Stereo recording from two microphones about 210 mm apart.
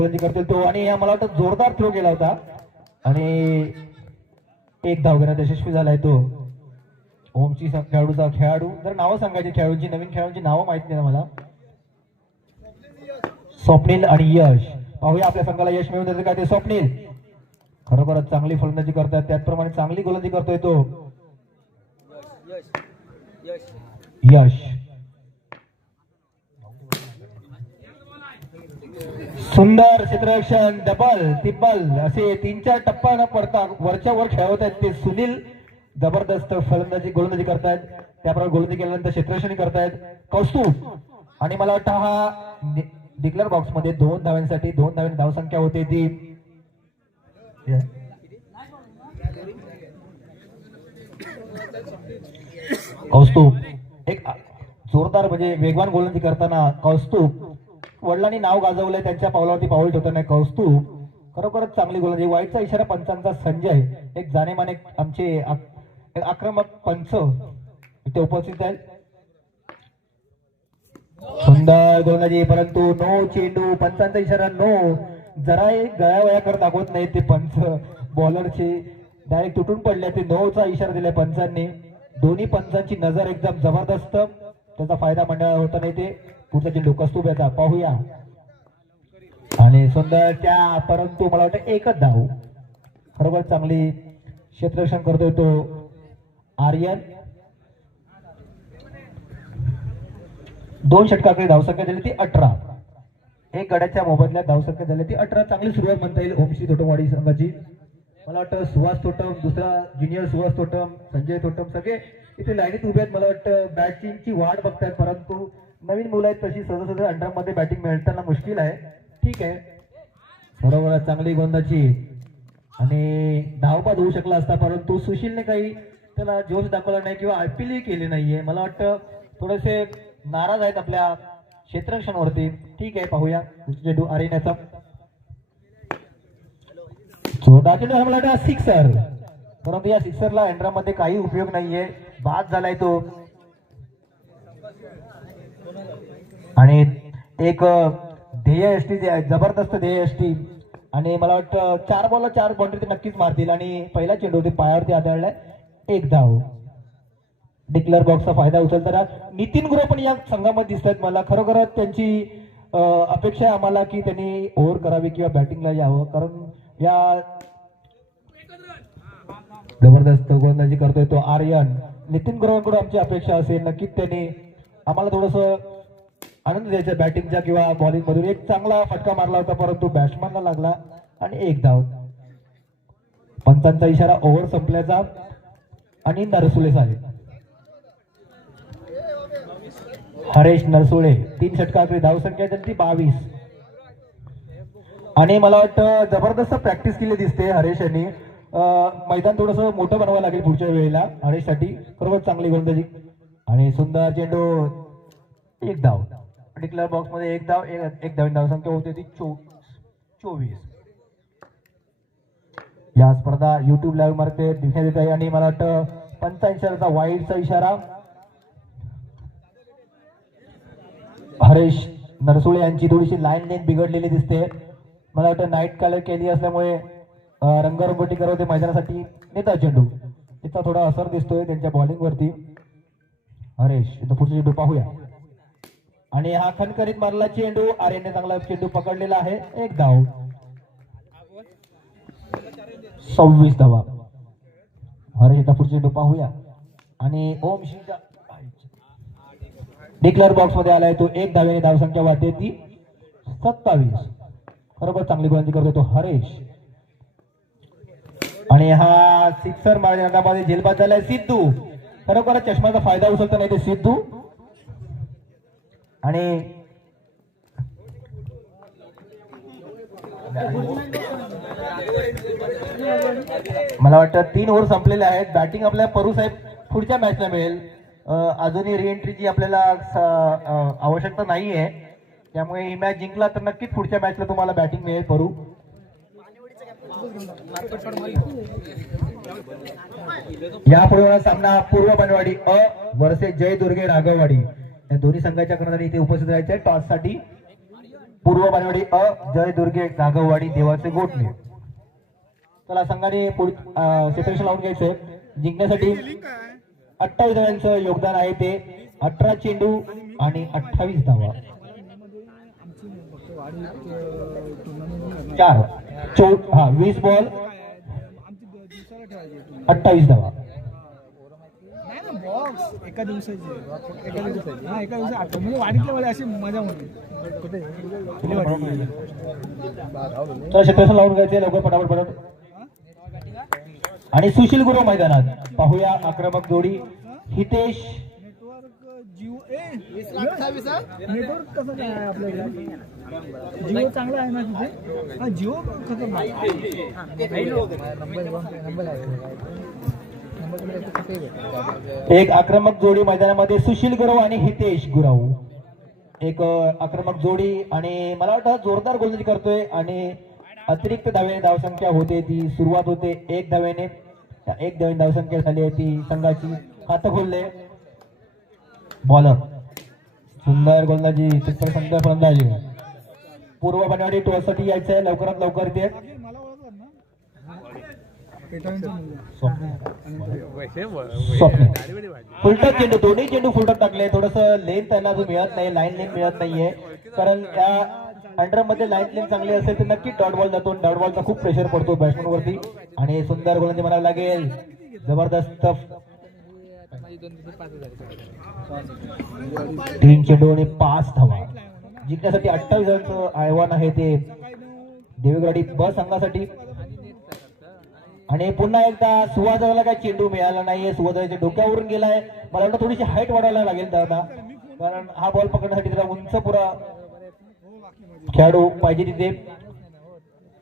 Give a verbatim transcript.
करतील तो आणि मला वाटतं जोरदार थ्रो गेला होता आणि एक धाव घेण्यात यशस्वी झालाय तो. ओमची खेळाडूचा खेळाडू जर नावं सांगायची खेळाडूंची नवीन खेळाडूंची नावं माहित नाही मला. स्वप्नील आणि यश पाहूया आपल्या संघाला यश मिळून द्यायचं काय ते. स्वप्नील खरोखरच चांगली फलंदाजी करतात त्याचप्रमाणे चांगली गोलंदाजी करतोय तो यश. सुंदर क्षेत्ररक्षण डबल तिब्बल असे तीन चार टप्पा न पडता वरच्या वर खेळवत आहेत ते सुनील. जबरदस्त फलंदाजी गोलंदाजी करतायत त्याप्रमाणे गोलंदाजी केल्यानंतर क्षेत्ररक्षण करतायत कौस्तुभ. आणि मला वाटतं हा डिक्लेअर बॉक्स मध्ये दोन धाव्यांसाठी दोन धाव्यांची धावसंख्या होते ती कौस्तुभ. एक जोरदार म्हणजे वेगवान गोलंदाजी करताना कौस्तुभ वडिलांनी नाव गाजवलंय त्यांच्या पावलावरती पाऊल ठेवताना कौस्तुभ खरोखरच चांगली गोलंदाजी. वाईटचा इशारा पंचांचा संजय एक जाणेमाने आमचे आक्रमक पंच इथे उपस्थित आहेत. सुंदर गोलंदाजी परंतु नो चेंडू. पंचांचा इशारा नो. जराही गयावया करत दाखवत नाही ते पंच. बॉलरचे डायरेक्ट तुटून पडले ते नोचा इशारा दिलाय पंचांनी. दोन्ही पंचांची नजर एकदम जबरदस्त त्याचा फायदा मंडळाला होता नाही ते. पुढचा चेंडू कौस्तुभ याचा पाहूया आणि सुंदर त्या परंतु मला वाटतं एकच धाव. खरोबर चांगली क्षेत्ररक्षण करतोय तो आर्यन. दोन षटकाकडे धावसंख्या झाली ती अठरा. एक गड्याच्या मोबदल्यात धावसंख्या झाली ती अठरा. चांगली सुरुवात म्हणता येईल ओमश्री तोटमवाडी संघाची. मला वाटतं सुहास तोटम दुसरा ज्युनियर सुहास तोटम संजय तोटम सगळे इथे लाईनीत उभे आहेत. मला वाटतं बॅटिंगची वाट बघतायत परंतु नवीन मुलं आहेत तशी सहज अंडर मध्ये बॅटिंग मिळताना मुश्किल आहे. ठीक आहे बरोबर चांगली गोलंदाजी आणि धावपात होऊ शकला असता परंतु सुशीलने काही त्याला जोश दाखवला नाही किंवा आयपीएल केली नाहीये. मला वाटतं थोडेसे नाराज आहेत आपल्या क्षेत्ररक्षणावरती. ठीक आहे पाहूया चेंडू आर्यनचा जोरदार चेंडू मला वाटतं सिक्सर परंतु या सिक्सरला एंड्रा मध्ये काही उपयोग नाहीये. बाद झालाय तो आणि एक ध्येय एसटी जबरदस्त ध्येय एसटी आणि मला वाटतं चार बॉलला चार बाउंड्री ते नक्कीच मारतील आणि पहिला चेंडू ते पायावरती आदळलाय. एक धाव. डिक्लेअर बॉक्सचा फायदा उचलताना नितीन गुरु पण या संघामध्ये दिसत आहेत. मला खरोखरच त्यांची अपेक्षा आहे आम्हाला की त्यांनी ओव्हर करावी किंवा बॅटिंगला यावं कारण या जबरदस्त गोलंदाजी करतोय तो आर्यन. नितीन गुरुकडून आमची अपेक्षा असेल नक्कीच त्यांनी आम्हाला थोडंसं आनंद द्यायचा बॅटिंगचा किंवा बॉलिंग मधून. एक चांगला फटका मारला होता परंतु बॅट्समॅनला लागला आणि एक धाव. पंचांचा इशारा ओव्हर संपल्याचा आणि नरसुळे साहेब हरेश नरसुळे तीन षटकाकडे धावसंख्या त्यांची बावीस आणि मला वाटतं जबरदस्त प्रॅक्टिस केली दिसते हरेश यांनी. मैदान थोडंसं मोठं बनवावं लागेल पुढच्या वेळेला हरेशसाठी. बरोबर चांगली गोलंदाजी आणि सुंदर चेंडू एक धाव. डिक्लेअर बॉक्स मध्ये एक धाव एक धाव धावसंख्या होती ती चोवीस. या स्पर्धा युट्यूब लाईव्ह मार्फत दिसण्यात येत आहे आणि मला वाटतं पंचायतचा वाईडचा इशारा हरेश नरसुळे यांची थोडीशी लाईन लेन बिघडलेली दिसते. मला वाटतं नाईट कलर केली असल्यामुळे रंगरंगोटी करवते मैदानासाठी नेता चेंडू याचा थोडा असर दिसतोय त्यांच्या बॉलिंग वरती. हरेश इथं पुढचा चेंडू पाहूया आणि हा खणखणीत मारला चेंडू. आर्यनने चांगला चेंडू पकडलेला आहे. एक धाव. सव्वीस धावा. हरेश इथं पुढचा चेंडू पाहूया आणि ओम श्रीचा डिक्लेअर बॉक्स मध्ये आलाय तो. एक धावेने धावसंख्या वाढते ती सत्तावीस. बरोबर चांगली गोलंदाजी करतो तो हरेश आणि हा सिक्सर मारण्यामध्ये झेलबाद झालाय सिद्धू. खरोखर चष्माचा फायदा उचलता नाही ते सिद्धू आणि मला वाटतं तीन ओव्हर संपलेले आहेत. बॅटिंग आपल्याला परू साहेब पुढच्या मॅचला मिळेल. अजूनही रिएंट्रीची आपल्याला आवश्यकता नाहीये त्यामुळे ही मॅच जिंकला तर नक्कीच पुढच्या मॅचला तुम्हाला बॅटिंग मिळेल परू. यापुढे सामना पूर्व बनवाडी अ वर्सेस जय दुर्गे राघववाडी या दोन्ही संघाच्या कर्णधारी इथे उपस्थित राहायचे आहे टॉस साठी. पूर्व बनवाडी अ जय दुर्गे राघववाडी देवाचे गोठणे. चला संघाने सेपरेशन लावून घ्यायचंय. जिंकण्यासाठी अठ्ठावीस धावांचं योगदान आहे ते अठरा चेंडू आणि अठ्ठावीस धावा. चार चौ हा वीस बॉल अठ्ठावीस धावा. एका दिवसाची एका दिवसाची हा एका दिवसात म्हणजे वाढीतल्या वाले अशी मजा होती. तर क्षेत्रफळ लावून घ्यायचे लवकर पटापट पटापट. आणि सुशील गुरु मैदानात पाहूया आक्रमक जोडी हितेश नेटवर्क कसं काय आहे आपल्याकडे. जिओ चांगला आहे ना तिथे. हा जिओ कसं एक आक्रमक जोडी मैदानामध्ये सुशील गुरव आणि हितेश गुरव एक आक्रमक जोडी आणि मला वाटतं जोरदार गोलंदाजी करतोय आणि अतिरिक्त धावेने धावसंख्या होते ती सुरुवात होते एक धावेने. एक धावेने धावसंख्या झाली आहे ती संघाची. खातं खोलले बॉलर सुंदर गोलंदाजी सुंदर फलंदाजी. पूर्व बनवाडी टोलसाठी यायचं आहे लवकरात लवकर ते. फुलटक चेंडू दोन्ही चेंडू फुलटक टाकले. थोडस लेन त्यांना अजून मिळत नाही लाईन लेन मिळत नाहीये कारण त्या अंडर मध्ये लाईन लेन चांगली असेल तर नक्की डॉट बॉल जातो. डॉट बॉलचा खूप प्रेशर पडतो बॅट्समन वरती आणि सुंदर गोलंदाजी म्हणावं लागेल. जबरदस्त तीन चेंडू आणि पाच धावा. जिंकण्यासाठी अठ्ठावीस रनचं आव्हान आहे ते देवेगवाडी ब संघासाठी. आणि पुन्हा एकदा सुवाजाला काय चेंडू मिळाला नाहीये. सुवाजाच्या डोक्यावरून गेलाय. मला वाटतं थोडीशी हाईट वाढवायला लागेल दादा कारण हा बॉल पकडण्यासाठी त्याला उंच पुरा खेळाडू पाहिजे तिथे.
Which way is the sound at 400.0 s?
35° right (ahead or behind).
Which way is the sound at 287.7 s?
15° left (ahead or behind).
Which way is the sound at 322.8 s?
35° right (ahead or behind).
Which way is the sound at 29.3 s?
30° right (ahead or behind).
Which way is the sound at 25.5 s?
15° left (ahead or behind).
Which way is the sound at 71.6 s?
30° right (ahead or behind).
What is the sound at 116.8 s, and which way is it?
Speech, 30° left (ahead or behind).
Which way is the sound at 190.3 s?
35° right (ahead or behind).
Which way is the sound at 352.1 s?
30° right (ahead or behind).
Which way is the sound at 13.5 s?
35° right (ahead or behind).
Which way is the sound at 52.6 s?
55° right (ahead or behind).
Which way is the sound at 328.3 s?
35° right (ahead or behind).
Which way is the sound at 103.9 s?
15° left (ahead or behind).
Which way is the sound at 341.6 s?
40° right (ahead or behind).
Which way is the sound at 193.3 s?
55° left (ahead or behind).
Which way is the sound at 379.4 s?
30° right (ahead or behind).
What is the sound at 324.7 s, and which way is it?
A man's voice, 35° right (ahead or behind).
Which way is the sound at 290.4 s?
50° left (ahead or behind).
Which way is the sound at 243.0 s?
25° right (ahead or behind).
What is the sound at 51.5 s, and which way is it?
Speech, 50° left (ahead or behind).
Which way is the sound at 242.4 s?
50° left (ahead or behind).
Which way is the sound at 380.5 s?
10° right (ahead or behind).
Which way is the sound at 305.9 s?
60° right (ahead or behind).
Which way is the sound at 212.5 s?
15° right (ahead or behind).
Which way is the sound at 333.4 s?
20° left (ahead or behind).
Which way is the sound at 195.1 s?
30° right (ahead or behind).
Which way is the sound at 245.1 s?
25° right (ahead or behind).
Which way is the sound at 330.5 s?
30° right (ahead or behind).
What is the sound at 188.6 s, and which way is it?
Music, 55° left (ahead or behind).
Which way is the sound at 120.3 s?
25° right (ahead or behind).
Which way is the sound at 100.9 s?
30° right (ahead or behind).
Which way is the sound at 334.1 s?
30° right (ahead or behind).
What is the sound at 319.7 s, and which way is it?
A man's voice, 30° right (ahead or behind).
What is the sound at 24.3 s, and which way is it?
A man's voice, 30° right (ahead or behind).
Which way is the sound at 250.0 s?
30° right (ahead or behind).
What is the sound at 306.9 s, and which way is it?
A man's voice, 30° right (ahead or behind).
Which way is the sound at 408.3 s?
30° right (ahead or behind).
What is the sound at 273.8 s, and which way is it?
Speech, 15° right (ahead or behind).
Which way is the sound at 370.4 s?
30° right (ahead or behind).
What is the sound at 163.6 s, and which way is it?
A man's voice, 30° right (ahead or behind).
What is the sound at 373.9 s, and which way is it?
A man's voice, 30° right (ahead or behind).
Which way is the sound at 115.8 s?
35° left (ahead or behind).